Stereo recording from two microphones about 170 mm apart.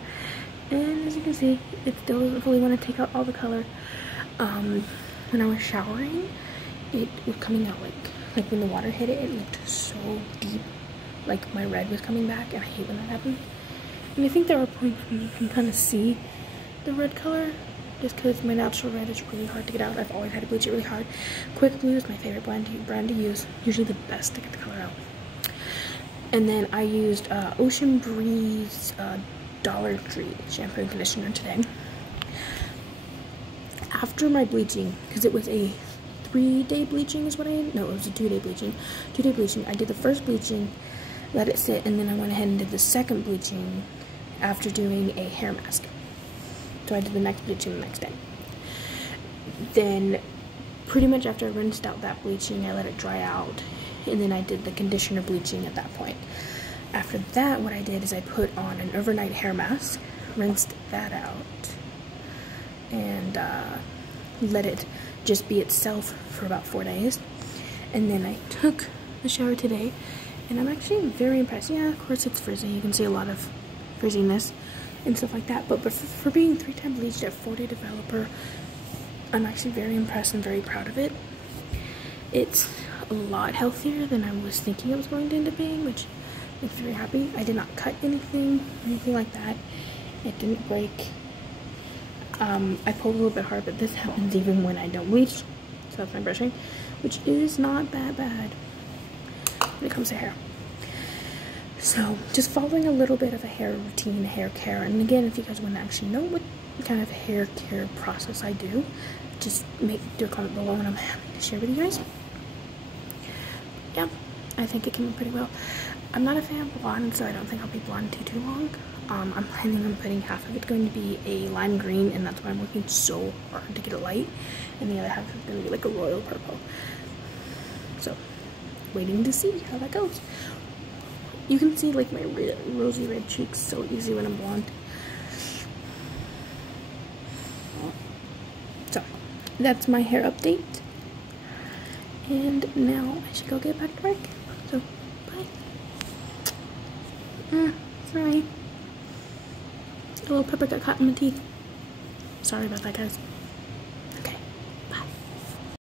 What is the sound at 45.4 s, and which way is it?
Speech, 20° left (ahead or behind).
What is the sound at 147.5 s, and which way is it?
Speech, 20° left (ahead or behind).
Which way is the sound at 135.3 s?
20° left (ahead or behind).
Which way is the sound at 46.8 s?
20° left (ahead or behind).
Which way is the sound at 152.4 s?
20° left (ahead or behind).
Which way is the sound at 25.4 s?
20° left (ahead or behind).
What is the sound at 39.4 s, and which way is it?
Speech, 20° left (ahead or behind).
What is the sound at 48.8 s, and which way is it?
Rub, 25° left (ahead or behind).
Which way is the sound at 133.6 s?
15° left (ahead or behind).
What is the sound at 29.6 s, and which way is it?
Speech, 20° left (ahead or behind).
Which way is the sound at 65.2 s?
20° left (ahead or behind).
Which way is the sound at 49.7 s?
20° left (ahead or behind).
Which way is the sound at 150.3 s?
25° left (ahead or behind).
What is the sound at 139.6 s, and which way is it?
Speech, 20° left (ahead or behind).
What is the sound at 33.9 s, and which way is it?
A woman's voice, 20° left (ahead or behind).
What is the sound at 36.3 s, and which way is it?
Speech, 20° left (ahead or behind).